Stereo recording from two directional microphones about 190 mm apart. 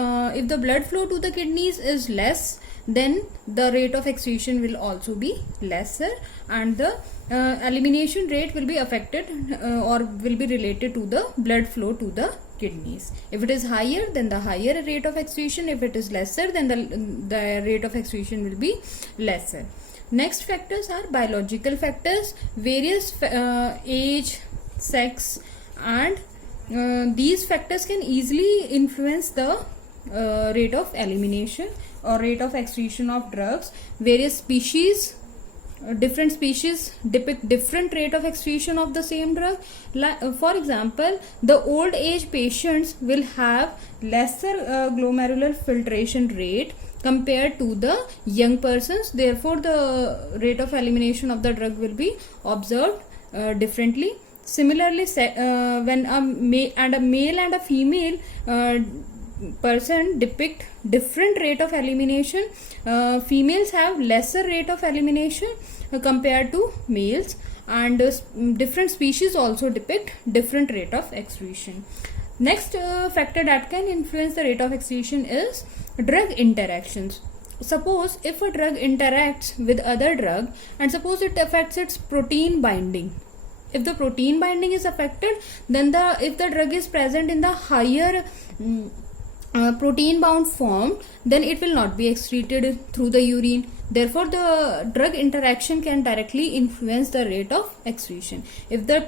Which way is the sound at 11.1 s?
45° left (ahead or behind).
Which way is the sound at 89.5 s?
45° left (ahead or behind).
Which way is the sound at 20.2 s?
50° left (ahead or behind).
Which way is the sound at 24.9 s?
45° left (ahead or behind).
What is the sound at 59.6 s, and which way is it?
A woman's voice, 50° left (ahead or behind).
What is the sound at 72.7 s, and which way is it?
A woman's voice, 45° left (ahead or behind).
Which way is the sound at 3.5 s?
45° left (ahead or behind).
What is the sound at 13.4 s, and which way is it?
A woman's voice, 50° left (ahead or behind).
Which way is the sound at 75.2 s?
45° left (ahead or behind).